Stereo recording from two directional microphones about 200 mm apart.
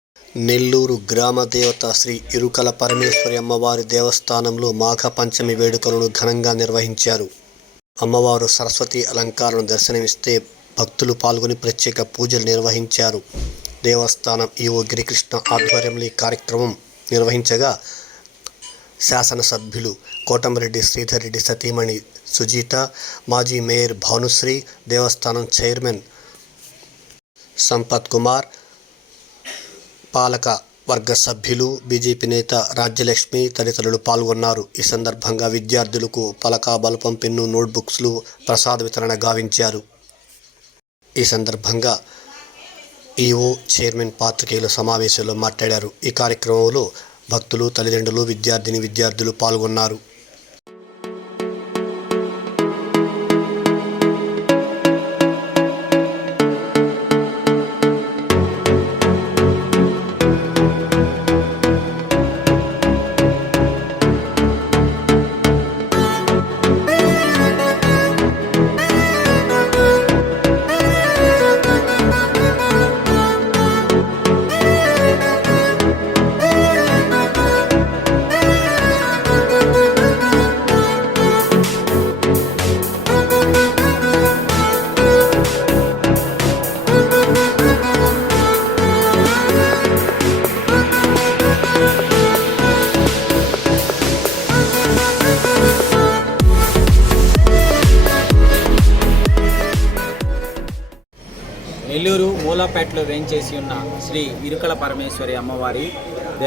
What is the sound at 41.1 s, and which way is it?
Speech, 25° left (ahead or behind).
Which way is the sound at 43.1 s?
20° left (ahead or behind).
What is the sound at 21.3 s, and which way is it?
Speech, 15° left (ahead or behind).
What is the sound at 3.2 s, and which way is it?
Speech, 20° left (ahead or behind).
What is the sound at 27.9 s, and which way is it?
Speech, 20° left (ahead or behind).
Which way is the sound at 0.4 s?
25° left (ahead or behind).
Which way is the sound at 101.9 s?
5° left (ahead or behind).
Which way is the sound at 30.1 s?
20° left (ahead or behind).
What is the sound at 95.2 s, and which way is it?
Music, centre (ahead or behind).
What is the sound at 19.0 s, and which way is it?
Speech, 15° left (ahead or behind).